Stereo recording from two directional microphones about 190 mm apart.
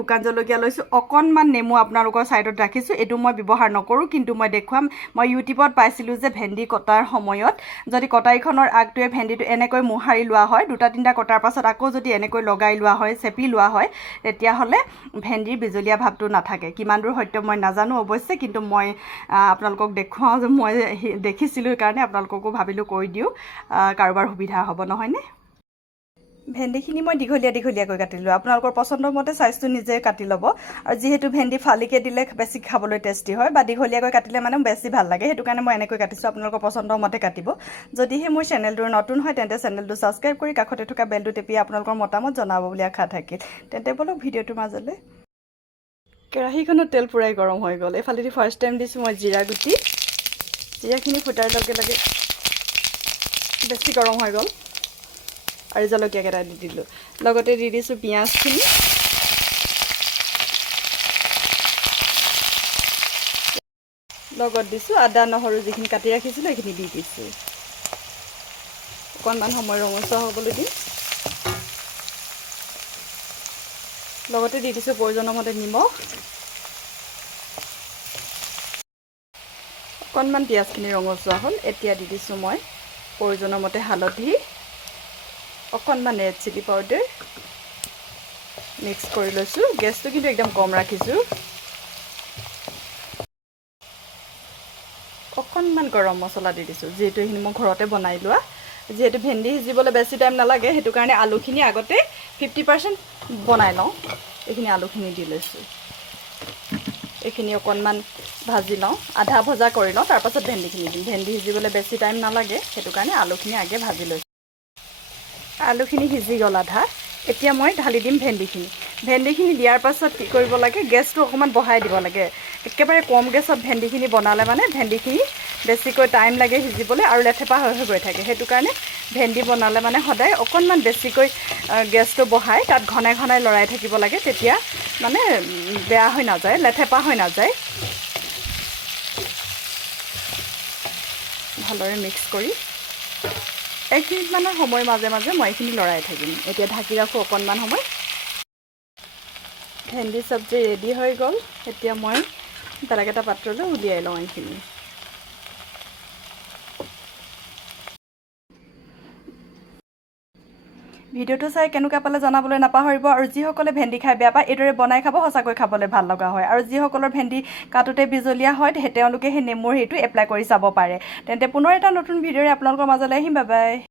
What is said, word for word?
শুকান জলকীয়া লৈছোঁ অকণমান নেমু আপোনালোকৰ ছাইডত ৰাখিছোঁ এইটো মই ব্যৱহাৰ নকৰোঁ কিন্তু মই দেখুৱাম মই ইউটিউবত পাইছিলোঁ যে ভেন্দি কটাৰ সময়ত যদি কটাৰীখনৰ আগটোৱে ভেন্দিটো এনেকৈ মোহাৰি লোৱা হয় দুটা তিনিটা কটাৰ পাছত আকৌ যদি এনেকৈ লগাই লোৱা হয় চেপি লোৱা হয় তেতিয়াহ'লে ভেন্দিৰ বিজলীয়া ভাৱটো নাথাকে কিমান দূৰ সত্য মই নাজানো অৱশ্যে কিন্তু মই আপোনালোকক দেখুৱাওঁ যে মই দেখিছিলোঁ কাৰণে আপোনালোককো ভাবিলোঁ কৈ দিওঁ কাৰোবাৰ সুবিধা হ'ব নহয়নে ভেন্দিখিনি মই দীঘলীয়া দীঘলীয়াকৈ কাটিলোঁ আপোনালোকৰ পচন্দৰ মতে চাইজটো নিজে কাটি ল'ব আৰু যিহেতু ভেন্দি ফালিকে দিলে বেছি খাবলৈ টেষ্টি হয় বা দীঘলীয়াকৈ কাটিলে মানে বেছি ভাল লাগে সেইটো কাৰণে মই এনেকৈ কাটিছোঁ আপোনালোকৰ পচন্দৰ মতে কাটিব যদিহে মোৰ চেনেলটোৰ নতুন হয় তেন্তে চেনেলটো ছাবস্ক্ৰাইব কৰি কাষতে থকা বেলটো টিপি আপোনালোকৰ মতামত জনাব বুলি আশা থাকিল তেন্তে বলক ভিডিঅ'টোৰ মাজলৈ কেৰাহীখনত তেল পুৰাই গৰম হৈ গ'ল এইফালেদি ফাৰ্ষ্ট টাইম দিছোঁ মই জিৰা গুটি জিৰাখিনি ফুটাৰ লগে লগে বেছি গৰম হৈ গ'ল আৰু জলকীয়া কেইটা দি দিলোঁ লগতে দি দিছোঁ পিঁয়াজখিনি লগত দিছোঁ আদা নহৰু যিখিনি কাটি ৰাখিছিলোঁ সেইখিনি দি দিছোঁ অকণমান সময় ৰঙচুৱা হ'বলৈ দিম লগতে দি দিছোঁ প্ৰয়োজনৰ মতে নিমখ অকণমান পিঁয়াজখিনি ৰঙচুৱা হ'ল এতিয়া দি দিছোঁ মই প্ৰয়োজনৰ মতে হালধি অকণমান ৰেড চিলি পাউডাৰ মিক্স কৰি লৈছোঁ গেছটো কিন্তু একদম কম ৰাখিছোঁ অকণমান গৰম মছলা দি দিছোঁ যিহেতু এইখিনি মই ঘৰতে বনাই লোৱা যিহেতু ভেন্দি সিজিবলৈ বেছি টাইম নালাগে সেইটো কাৰণে আলুখিনি আগতে ফিফটি পাৰ্চেণ্ট বনাই লওঁ এইখিনি আলুখিনি দি লৈছোঁ এইখিনি অকণমান ভাজি লওঁ আধা ভজা কৰি লওঁ তাৰপাছত ভেন্দিখিনি দিম ভেন্দি সিজিবলৈ বেছি টাইম নালাগে সেইটো কাৰণে আলুখিনি আগে ভাজি লৈছোঁ আলুখিনি সিজি গ'ল আধা এতিয়া মই ঢালি দিম ভেন্দিখিনি ভেন্দিখিনি দিয়াৰ পাছত কি কৰিব লাগে গেছটো অকণমান বঢ়াই দিব লাগে একেবাৰে কম গেছত ভেন্দিখিনি বনালে মানে ভেন্দিখিনি বেছিকৈ টাইম লাগে সিজিবলৈ আৰু লেথেপা হৈ হৈ গৈ থাকে সেইটো কাৰণে ভেন্দি বনালে মানে সদায় অকণমান বেছিকৈ গেছটো বঢ়াই তাত ঘনাই ঘনাই লৰাই থাকিব লাগে তেতিয়া মানে বেয়া হৈ নাযায় লেথেপা হৈ নাযায় ভালদৰে মিক্স কৰি এক মিনিটমানৰ সময় মাজে মাজে মই এইখিনি লৰাই থাকিম এতিয়া ঢাকি ৰাখোঁ অকণমান সময় ভেন্দি চব্জি ৰেডি হৈ গ'ল এতিয়া মই বেলেগ এটা পাত্ৰলৈ উলিয়াই লওঁ এইখিনি ভিডিঅ'টো চাই কেনেকুৱা পালে জনাবলৈ নাপাহৰিব আৰু যিসকলে ভেন্দি খাই বেয়া পায় এইদৰে বনাই খাব সঁচাকৈ খাবলৈ ভাল লগা হয় আৰু যিসকলৰ ভেন্দি কাটোতে বিজলীয়া হয় তেওঁলোকে সেই নেমুৰ সেইটো এপ্লাই কৰি চাব পাৰে তেন্তে পুনৰ এটা নতুন ভিডিঅ'ৰে আপোনালোকৰ মাজলৈ আহিম বাই বাই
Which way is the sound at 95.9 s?
40° right (ahead or behind).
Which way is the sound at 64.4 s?
35° left (ahead or behind).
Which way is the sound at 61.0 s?
20° left (ahead or behind).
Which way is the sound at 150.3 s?
25° right (ahead or behind).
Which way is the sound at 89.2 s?
35° right (ahead or behind).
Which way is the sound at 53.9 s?
35° right (ahead or behind).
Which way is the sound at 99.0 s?
35° right (ahead or behind).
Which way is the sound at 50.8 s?
35° right (ahead or behind).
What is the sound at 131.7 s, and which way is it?
Speech, 25° right (ahead or behind).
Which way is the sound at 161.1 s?
10° right (ahead or behind).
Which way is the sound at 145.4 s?
40° right (ahead or behind).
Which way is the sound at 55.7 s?
35° right (ahead or behind).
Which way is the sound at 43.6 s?
15° left (ahead or behind).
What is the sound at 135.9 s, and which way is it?
Speech, 25° right (ahead or behind).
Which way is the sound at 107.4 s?
35° right (ahead or behind).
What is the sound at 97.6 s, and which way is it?
Frying, 40° right (ahead or behind).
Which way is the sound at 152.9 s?
30° right (ahead or behind).